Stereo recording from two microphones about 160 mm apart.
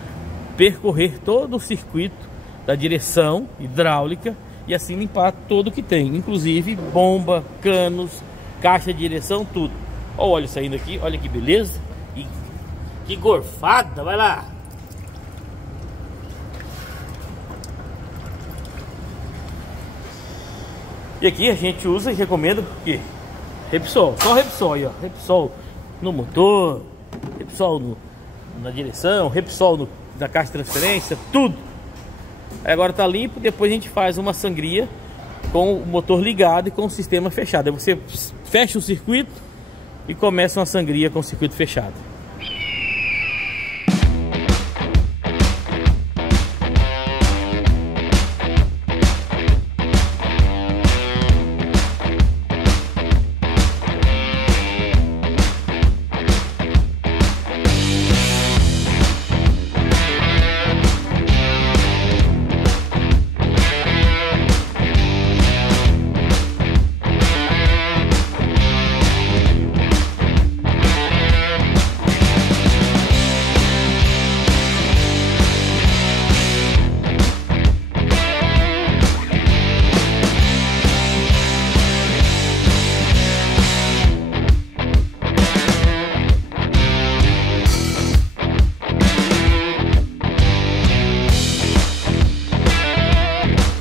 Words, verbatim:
percorrer todo o circuito da direção hidráulica e assim limpar tudo que tem, inclusive bomba, canos, caixa de direção, tudo. Olha o óleo saindo aqui, olha que beleza. E que gorfada, vai lá. E aqui a gente usa e recomenda porque Repsol, só Repsol aí, ó. Repsol no motor, Repsol no, na direção, Repsol no, na caixa de transferência, tudo. Aí agora tá limpo, depois a gente faz uma sangria com o motor ligado e com o sistema fechado. Aí você fecha o circuito e começa uma sangria com o circuito fechado.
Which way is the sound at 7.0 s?
15° left (ahead or behind).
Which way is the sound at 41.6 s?
35° left (ahead or behind).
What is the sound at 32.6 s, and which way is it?
Speech, 10° left (ahead or behind).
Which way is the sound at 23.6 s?
25° left (ahead or behind).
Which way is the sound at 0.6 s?
10° left (ahead or behind).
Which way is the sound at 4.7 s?
20° left (ahead or behind).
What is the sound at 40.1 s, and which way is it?
Speech, 15° left (ahead or behind).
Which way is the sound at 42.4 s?
Centre (ahead or behind).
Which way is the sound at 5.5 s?
40° left (ahead or behind).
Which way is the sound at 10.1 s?
5° left (ahead or behind).